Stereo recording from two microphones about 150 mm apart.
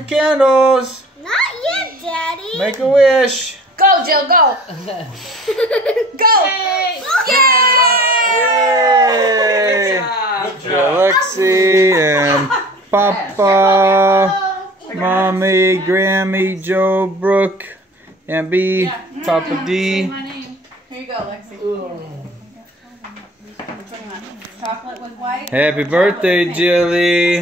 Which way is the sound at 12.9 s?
15° right (ahead or behind).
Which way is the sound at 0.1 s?
5° right (ahead or behind).